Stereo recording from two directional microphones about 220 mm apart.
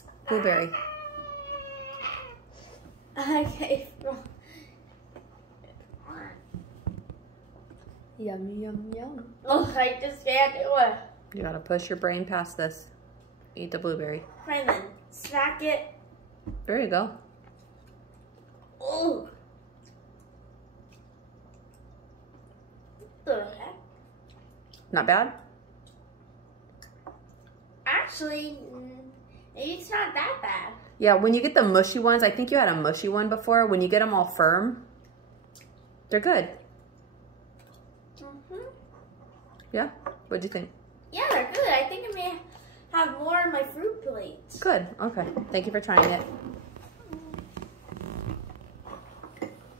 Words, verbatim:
Blueberry. Okay. Yum, yum, yum. Oh, I just can't do it. You gotta push your brain past this. Eat the blueberry. Fine then. Smack it. There you go. Oh. What the heck? Not bad? Actually, maybe it's not that bad. Yeah, when you get the mushy ones, I think you had a mushy one before. When you get them all firm, they're good. Mm-hmm. Yeah? What'd you think? Yeah, they're good. I think I may have more on my fruit plate. Good. Okay. Thank you for trying it.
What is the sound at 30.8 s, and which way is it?
Speech, 15° left (ahead or behind).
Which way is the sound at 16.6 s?
15° left (ahead or behind).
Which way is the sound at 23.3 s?
10° left (ahead or behind).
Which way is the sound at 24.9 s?
15° left (ahead or behind).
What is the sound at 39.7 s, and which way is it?
Speech, 15° left (ahead or behind).